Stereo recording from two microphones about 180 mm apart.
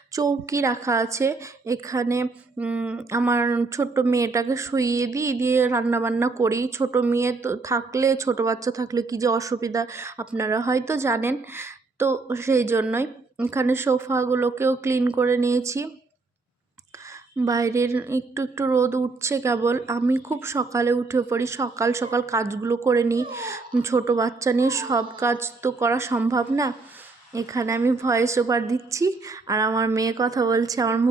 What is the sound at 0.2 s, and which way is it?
A woman's voice, 15° right (ahead or behind).